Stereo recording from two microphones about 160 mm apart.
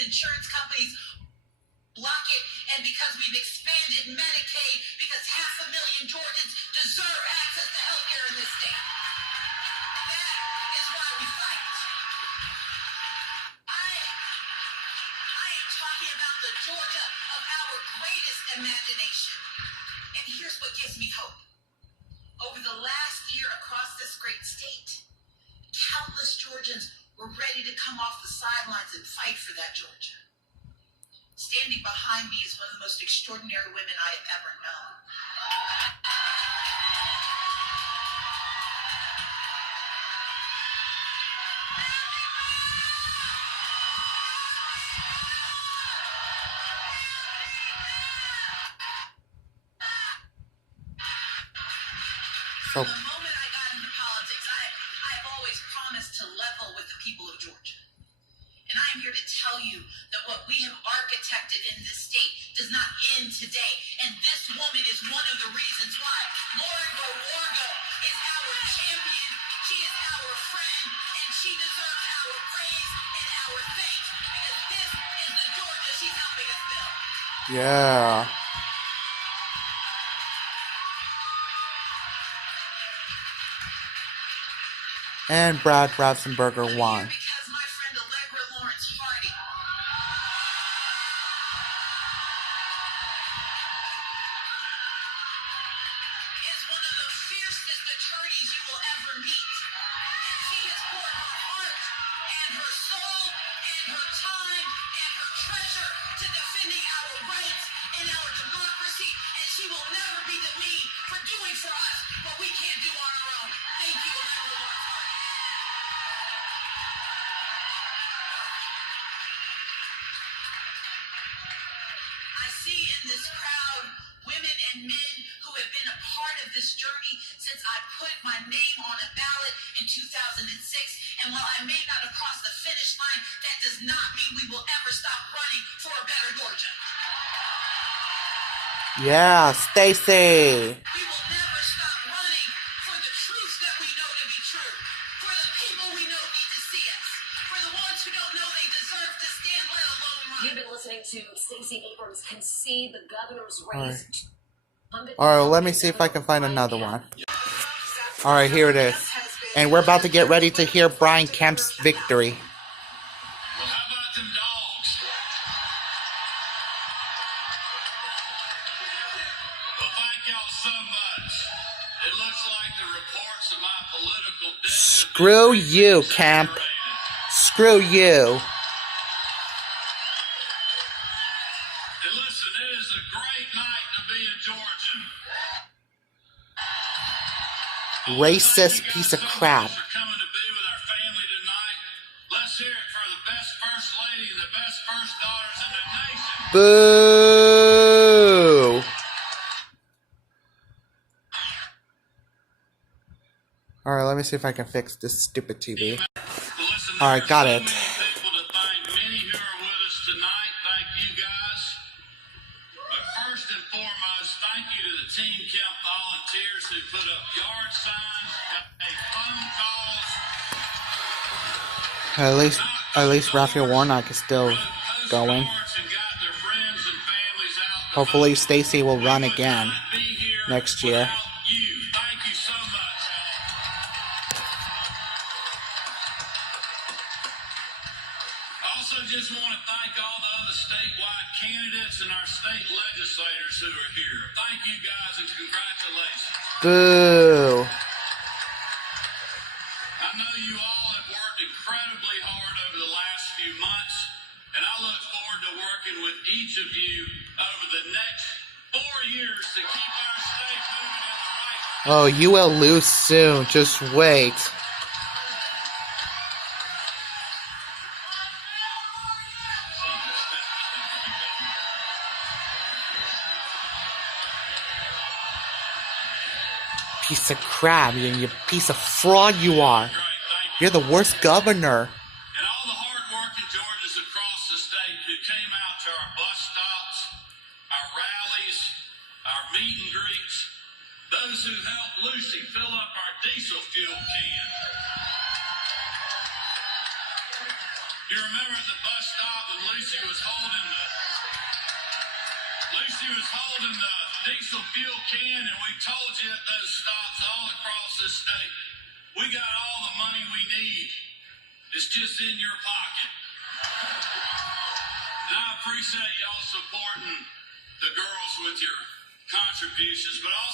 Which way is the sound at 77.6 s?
20° left (ahead or behind).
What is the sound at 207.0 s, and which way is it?
Speech, 5° right (ahead or behind).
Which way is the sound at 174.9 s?
15° left (ahead or behind).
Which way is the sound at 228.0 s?
Centre (ahead or behind).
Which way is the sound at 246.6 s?
10° left (ahead or behind).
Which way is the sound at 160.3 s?
10° left (ahead or behind).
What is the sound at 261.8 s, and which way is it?
Speech, 10° left (ahead or behind).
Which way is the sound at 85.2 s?
15° left (ahead or behind).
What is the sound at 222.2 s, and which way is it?
Speech, 5° right (ahead or behind).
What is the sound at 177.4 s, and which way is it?
Speech, 20° left (ahead or behind).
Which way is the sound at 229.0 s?
Centre (ahead or behind).